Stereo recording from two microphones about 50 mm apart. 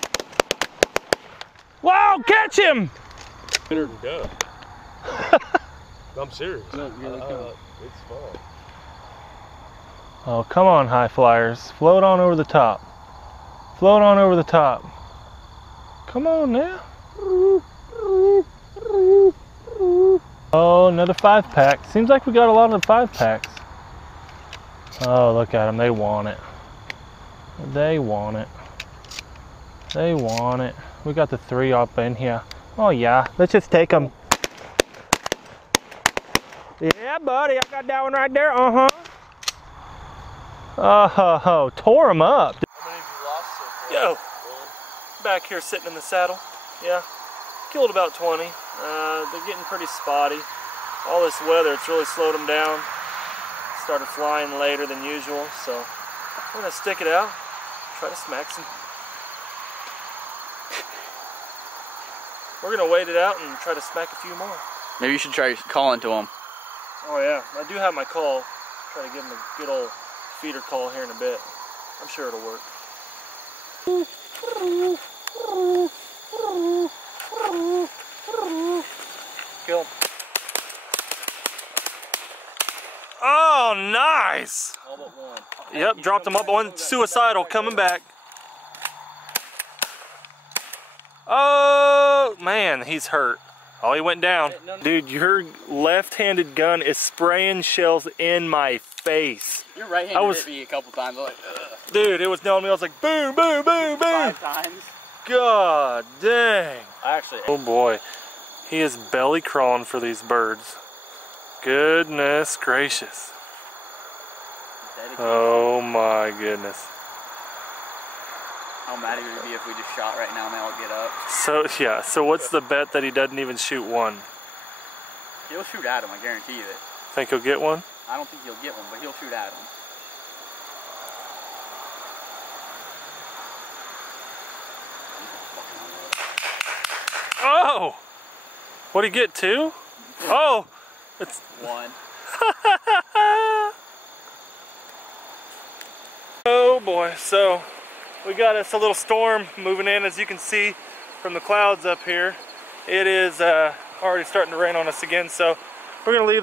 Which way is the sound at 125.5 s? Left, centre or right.
Left.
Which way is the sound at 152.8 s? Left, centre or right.
Centre.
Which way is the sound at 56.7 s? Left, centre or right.
Centre.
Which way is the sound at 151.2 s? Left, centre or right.
Right.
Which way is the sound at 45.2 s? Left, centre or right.
Centre.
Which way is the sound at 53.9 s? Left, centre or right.
Centre.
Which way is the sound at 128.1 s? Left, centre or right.
Left.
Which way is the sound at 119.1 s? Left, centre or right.
Left.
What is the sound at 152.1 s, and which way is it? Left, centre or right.
Speech, left.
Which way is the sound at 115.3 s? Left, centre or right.
Centre.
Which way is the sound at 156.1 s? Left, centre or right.
Right.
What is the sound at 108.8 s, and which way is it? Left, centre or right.
Speech, centre.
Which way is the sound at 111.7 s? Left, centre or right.
Centre.